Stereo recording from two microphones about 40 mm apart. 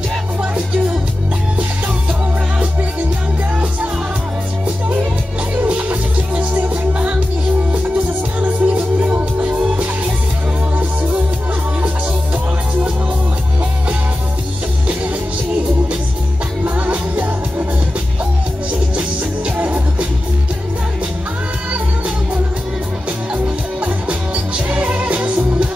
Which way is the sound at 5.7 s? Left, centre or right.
Right.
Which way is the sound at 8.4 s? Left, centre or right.
Right.